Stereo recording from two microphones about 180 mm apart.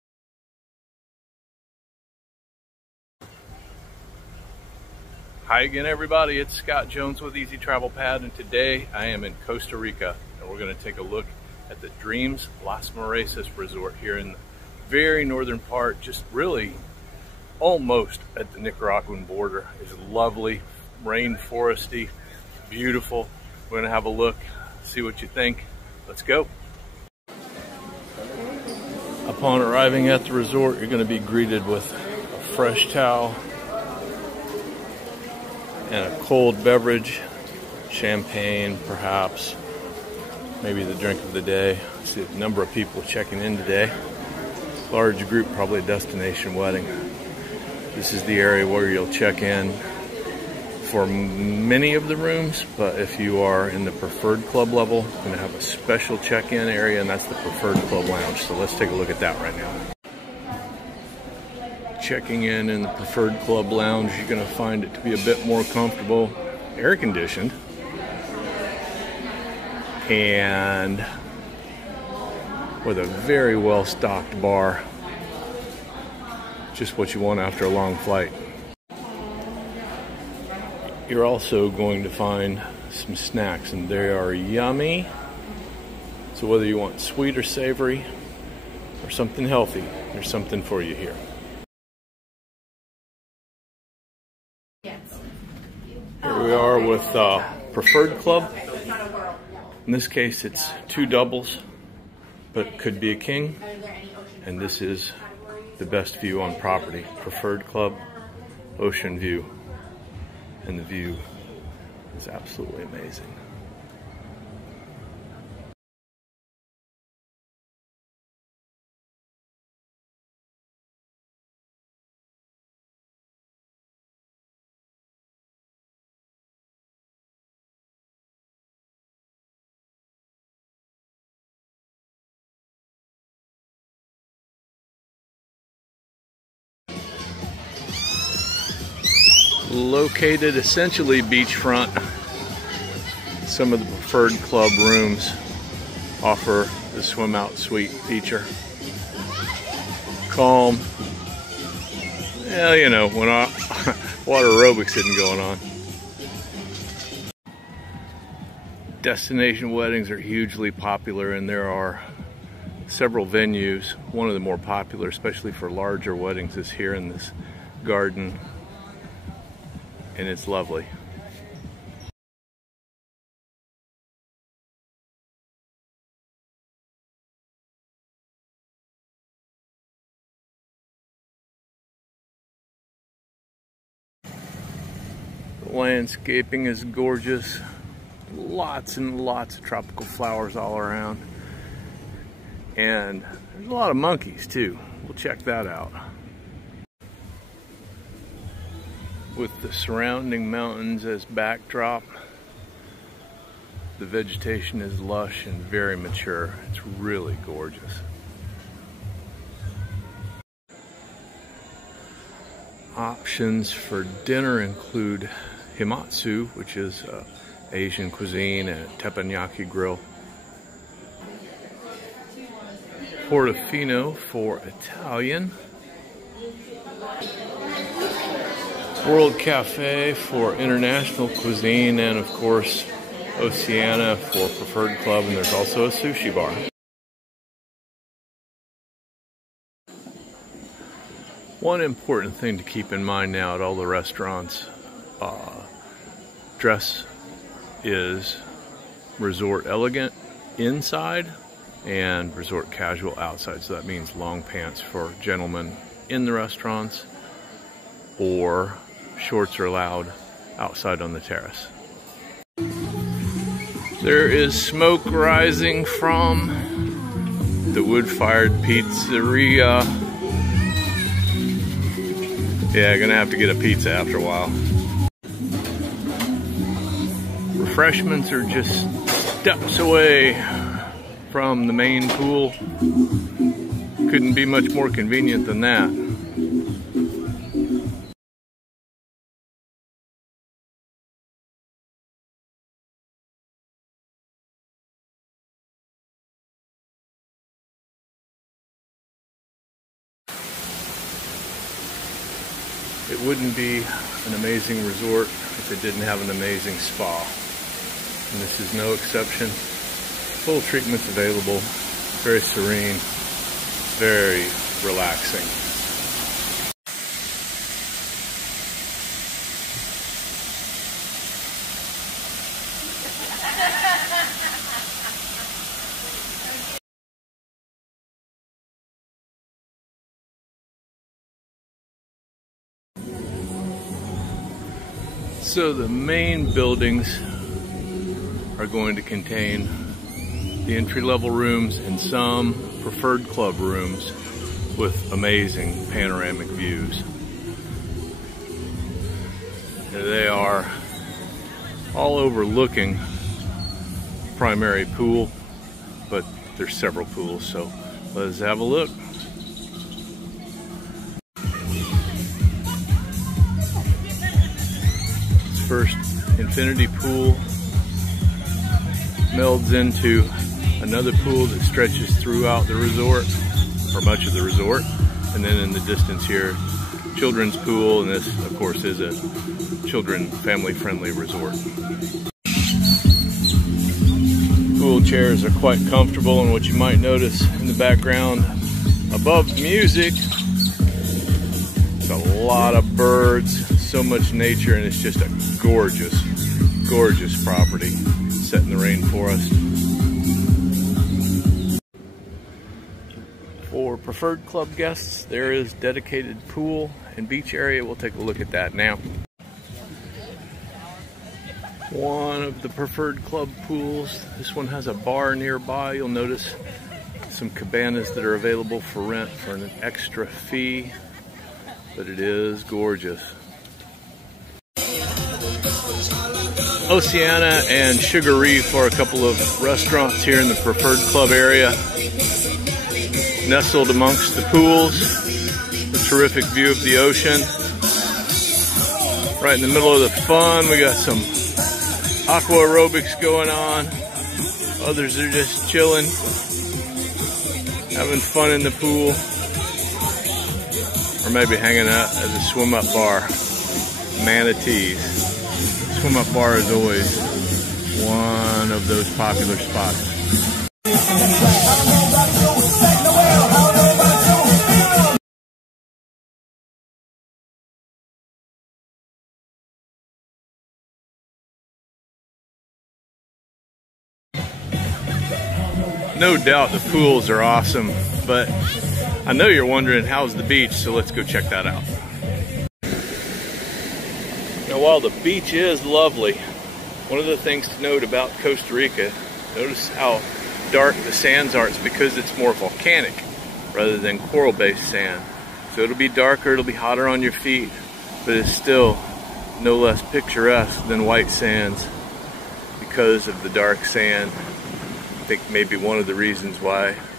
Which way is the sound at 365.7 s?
5° right (ahead or behind).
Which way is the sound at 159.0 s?
5° right (ahead or behind).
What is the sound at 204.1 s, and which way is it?
Speech, 10° right (ahead or behind).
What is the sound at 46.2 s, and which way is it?
Speech, 5° right (ahead or behind).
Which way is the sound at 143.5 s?
Centre (ahead or behind).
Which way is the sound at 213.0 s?
5° right (ahead or behind).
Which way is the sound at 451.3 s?
5° right (ahead or behind).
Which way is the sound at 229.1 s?
5° right (ahead or behind).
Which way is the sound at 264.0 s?
Centre (ahead or behind).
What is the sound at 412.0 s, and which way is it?
Speech, 10° right (ahead or behind).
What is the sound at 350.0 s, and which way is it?
Speech, 5° right (ahead or behind).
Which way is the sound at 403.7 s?
Centre (ahead or behind).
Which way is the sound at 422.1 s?
10° right (ahead or behind).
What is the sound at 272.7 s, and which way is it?
Speech, 5° right (ahead or behind).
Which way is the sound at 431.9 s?
45° right (ahead or behind).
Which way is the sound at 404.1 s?
10° right (ahead or behind).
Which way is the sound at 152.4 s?
5° right (ahead or behind).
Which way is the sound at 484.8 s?
5° right (ahead or behind).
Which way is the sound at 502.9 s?
10° right (ahead or behind).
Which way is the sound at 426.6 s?
10° right (ahead or behind).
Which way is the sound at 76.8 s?
Centre (ahead or behind).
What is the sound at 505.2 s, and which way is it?
Speech, 10° right (ahead or behind).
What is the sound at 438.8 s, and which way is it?
Speech, 10° right (ahead or behind).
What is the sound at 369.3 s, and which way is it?
Speech, 5° right (ahead or behind).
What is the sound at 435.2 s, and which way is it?
Music, 55° right (ahead or behind).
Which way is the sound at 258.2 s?
5° right (ahead or behind).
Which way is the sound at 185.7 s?
10° right (ahead or behind).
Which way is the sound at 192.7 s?
15° right (ahead or behind).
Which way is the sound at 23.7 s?
10° right (ahead or behind).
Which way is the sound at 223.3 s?
5° right (ahead or behind).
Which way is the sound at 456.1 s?
Centre (ahead or behind).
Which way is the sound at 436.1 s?
Centre (ahead or behind).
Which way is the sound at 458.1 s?
Centre (ahead or behind).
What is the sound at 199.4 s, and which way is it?
Speech, 5° right (ahead or behind).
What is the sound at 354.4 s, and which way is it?
Speech, centre (ahead or behind).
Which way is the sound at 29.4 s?
5° right (ahead or behind).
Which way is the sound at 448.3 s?
5° right (ahead or behind).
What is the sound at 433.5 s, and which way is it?
Speech, 5° right (ahead or behind).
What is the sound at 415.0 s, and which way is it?
Speech, 5° right (ahead or behind).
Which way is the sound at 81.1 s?
5° right (ahead or behind).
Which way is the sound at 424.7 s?
30° right (ahead or behind).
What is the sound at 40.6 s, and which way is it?
Speech, centre (ahead or behind).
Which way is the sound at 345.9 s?
5° right (ahead or behind).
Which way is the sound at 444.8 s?
5° right (ahead or behind).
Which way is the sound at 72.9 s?
Centre (ahead or behind).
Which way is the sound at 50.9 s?
5° right (ahead or behind).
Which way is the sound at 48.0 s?
10° right (ahead or behind).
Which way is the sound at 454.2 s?
Centre (ahead or behind).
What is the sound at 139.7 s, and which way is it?
Speech, centre (ahead or behind).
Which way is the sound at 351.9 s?
5° right (ahead or behind).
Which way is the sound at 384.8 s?
Centre (ahead or behind).